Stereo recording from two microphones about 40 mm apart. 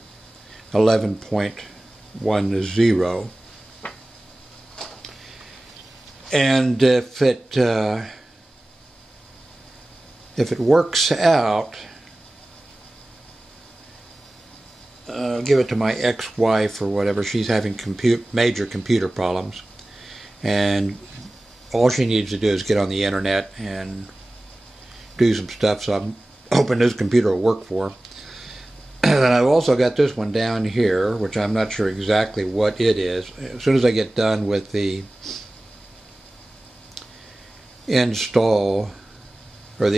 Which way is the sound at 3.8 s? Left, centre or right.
Left.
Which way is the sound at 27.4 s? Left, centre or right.
Centre.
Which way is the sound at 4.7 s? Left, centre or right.
Centre.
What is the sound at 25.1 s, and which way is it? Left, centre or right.
Speech, centre.